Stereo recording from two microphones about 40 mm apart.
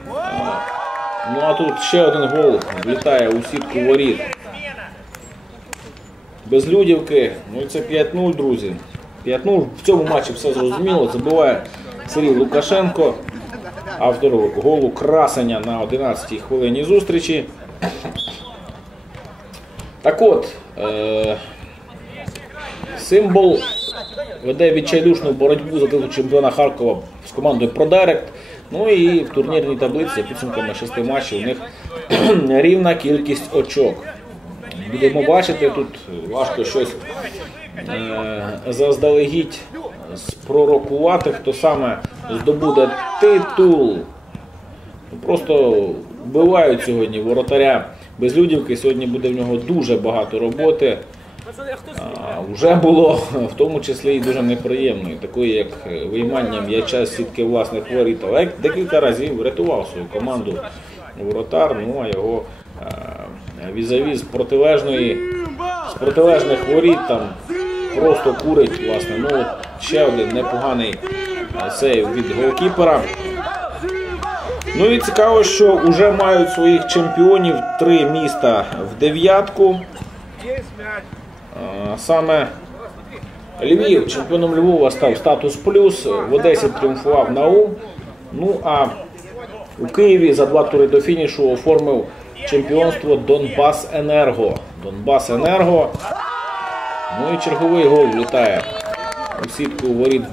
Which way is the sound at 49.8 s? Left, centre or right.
Centre.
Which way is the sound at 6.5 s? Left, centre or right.
Centre.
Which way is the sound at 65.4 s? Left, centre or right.
Centre.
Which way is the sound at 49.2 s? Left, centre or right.
Centre.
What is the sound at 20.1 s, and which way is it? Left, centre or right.
A man's voice, centre.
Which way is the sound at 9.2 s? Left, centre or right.
Right.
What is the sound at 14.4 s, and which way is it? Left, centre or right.
Speech, centre.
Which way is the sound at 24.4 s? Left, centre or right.
Centre.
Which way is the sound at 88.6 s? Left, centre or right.
Centre.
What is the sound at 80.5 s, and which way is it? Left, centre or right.
Speech, centre.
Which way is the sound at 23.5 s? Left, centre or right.
Centre.